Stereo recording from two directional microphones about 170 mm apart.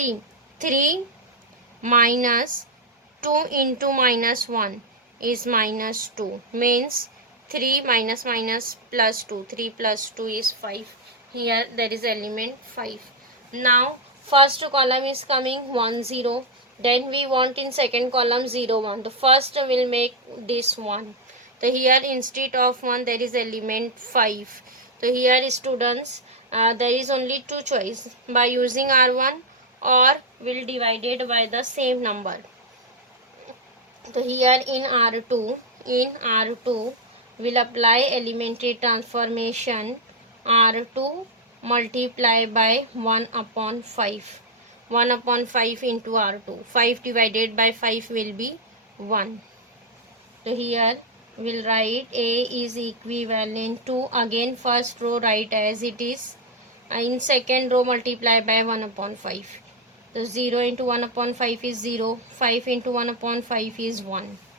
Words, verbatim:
three minus two into minus one is minus two, means three minus minus plus two, three plus two is five. Here there is element five. Now first column is coming one zero, then we want in second column zero one. The first will make this one. So here instead of one there is element five. So here students uh, there is only two choice, by using R one or will divide it by the same number. So here in R two, in R two will apply elementary transformation R two multiply by one upon five. one upon five into R two. five divided by five will be one. So here we'll write A is equivalent to, again first row write as it is, in second row multiply by one upon five. So zero into one upon five is zero, five into one upon five is one.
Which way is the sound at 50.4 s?
40° right (ahead or behind).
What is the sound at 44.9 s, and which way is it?
Child singing, 45° right (ahead or behind).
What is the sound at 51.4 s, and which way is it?
Child singing, 40° right (ahead or behind).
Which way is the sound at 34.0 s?
40° right (ahead or behind).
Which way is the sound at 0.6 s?
50° right (ahead or behind).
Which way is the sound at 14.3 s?
30° right (ahead or behind).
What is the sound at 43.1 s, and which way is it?
Speech, 40° right (ahead or behind).